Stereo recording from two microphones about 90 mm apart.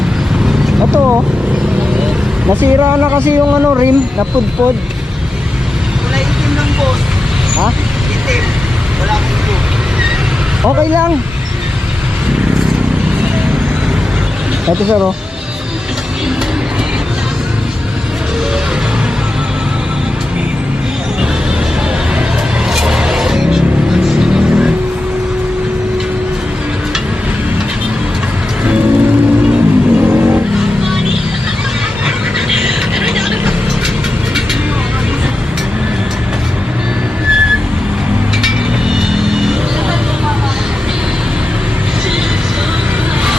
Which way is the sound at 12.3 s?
15° right (ahead or behind).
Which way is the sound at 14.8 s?
5° right (ahead or behind).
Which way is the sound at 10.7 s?
20° right (ahead or behind).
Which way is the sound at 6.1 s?
5° right (ahead or behind).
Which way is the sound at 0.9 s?
20° right (ahead or behind).